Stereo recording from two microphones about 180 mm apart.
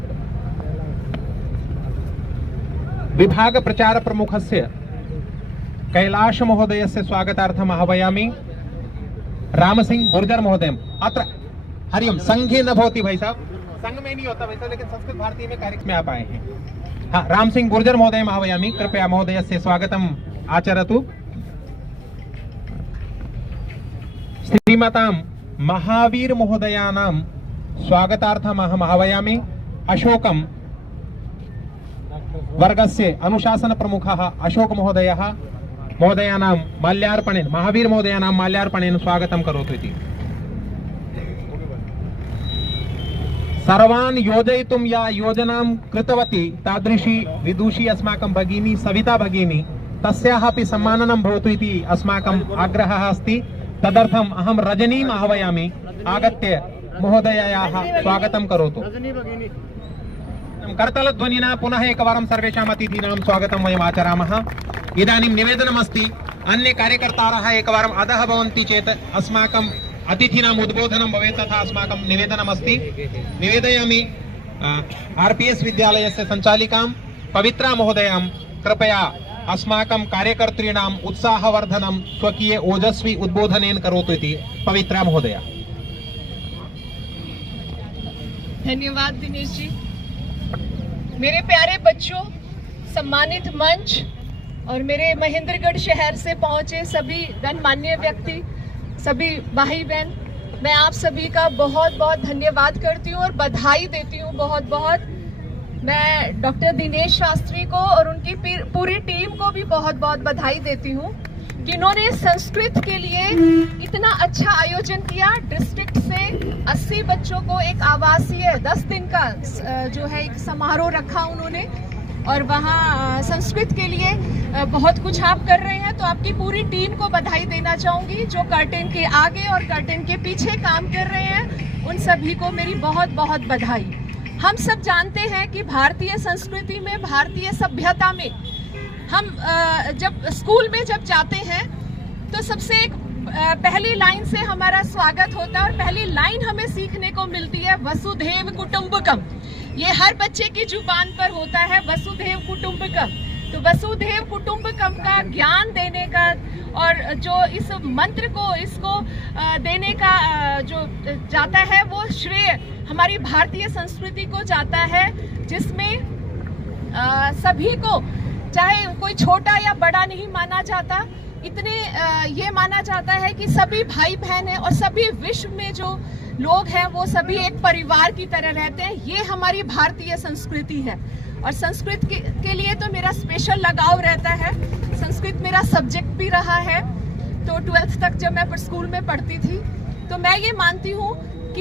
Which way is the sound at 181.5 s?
20° right (ahead or behind).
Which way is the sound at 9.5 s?
Centre (ahead or behind).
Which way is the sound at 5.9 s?
5° left (ahead or behind).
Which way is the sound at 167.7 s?
25° right (ahead or behind).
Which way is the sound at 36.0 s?
10° left (ahead or behind).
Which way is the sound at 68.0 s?
20° right (ahead or behind).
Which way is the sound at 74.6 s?
40° right (ahead or behind).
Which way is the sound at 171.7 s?
20° right (ahead or behind).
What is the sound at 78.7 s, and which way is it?
Speech, centre (ahead or behind).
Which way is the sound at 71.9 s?
15° right (ahead or behind).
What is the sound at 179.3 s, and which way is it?
Speech, 20° right (ahead or behind).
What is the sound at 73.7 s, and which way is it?
A man's voice, 25° right (ahead or behind).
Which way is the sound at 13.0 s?
10° right (ahead or behind).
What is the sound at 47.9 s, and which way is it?
A man's voice, 15° left (ahead or behind).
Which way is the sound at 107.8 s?
10° right (ahead or behind).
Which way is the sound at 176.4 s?
20° right (ahead or behind).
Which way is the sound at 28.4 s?
20° left (ahead or behind).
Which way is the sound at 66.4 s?
70° left (ahead or behind).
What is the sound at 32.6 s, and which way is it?
Speech, 25° left (ahead or behind).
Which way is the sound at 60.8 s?
5° left (ahead or behind).